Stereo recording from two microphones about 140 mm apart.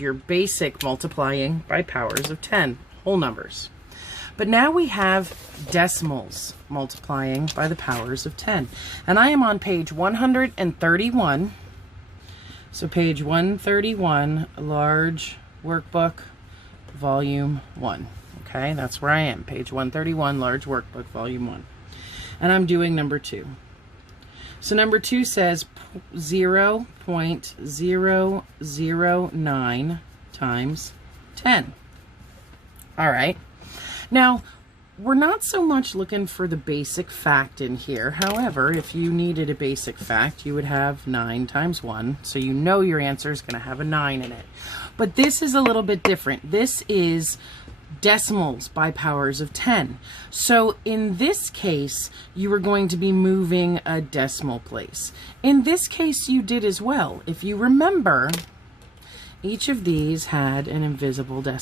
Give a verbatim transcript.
your basic multiplying by powers of ten, whole numbers. But now we have decimals multiplying by the powers of ten. And I am on page one hundred thirty-one. So page one thirty-one, large workbook, volume one. Okay, that's where I am, page one thirty-one, large workbook, volume one. And I'm doing number two. So number two says zero point zero zero nine times ten. All right. Now, we're not so much looking for the basic fact in here. However, if you needed a basic fact, you would have nine times one. So you know your answer is going to have a nine in it. But this is a little bit different. This is decimals by powers of ten. So in this case, you are going to be moving a decimal place. In this case, you did as well. If you remember, each of these had an invisible decimal.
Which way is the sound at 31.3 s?
40° right (ahead or behind).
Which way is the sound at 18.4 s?
15° right (ahead or behind).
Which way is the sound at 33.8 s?
25° right (ahead or behind).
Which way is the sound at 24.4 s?
55° right (ahead or behind).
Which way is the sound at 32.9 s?
10° right (ahead or behind).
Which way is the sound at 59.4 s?
30° right (ahead or behind).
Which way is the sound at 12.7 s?
45° right (ahead or behind).